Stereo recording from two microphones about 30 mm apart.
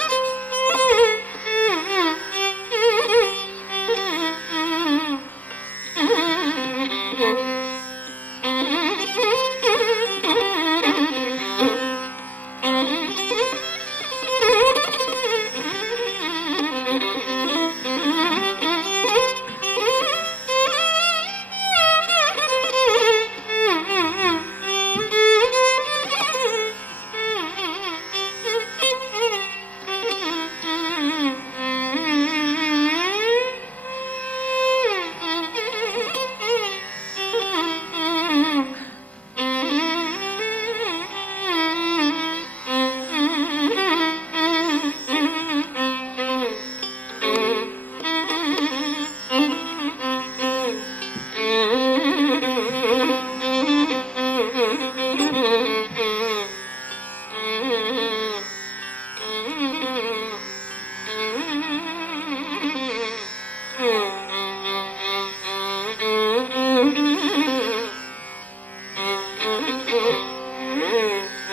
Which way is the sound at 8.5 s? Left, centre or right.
Left.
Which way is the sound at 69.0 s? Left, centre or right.
Left.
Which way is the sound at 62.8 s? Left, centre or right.
Left.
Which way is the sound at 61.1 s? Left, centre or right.
Left.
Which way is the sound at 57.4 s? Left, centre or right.
Left.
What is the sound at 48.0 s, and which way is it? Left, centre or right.
Music, left.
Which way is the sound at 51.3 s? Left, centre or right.
Left.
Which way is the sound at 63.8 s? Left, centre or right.
Left.